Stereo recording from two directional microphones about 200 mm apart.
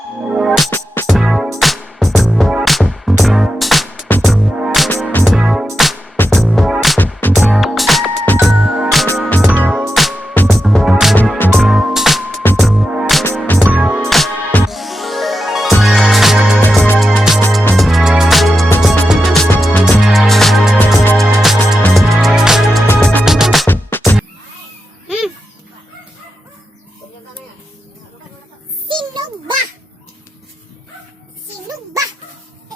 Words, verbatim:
Sino ba? Sino ba?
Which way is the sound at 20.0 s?
Centre (ahead or behind).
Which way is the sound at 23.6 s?
10° left (ahead or behind).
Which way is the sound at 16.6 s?
10° left (ahead or behind).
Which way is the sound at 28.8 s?
25° right (ahead or behind).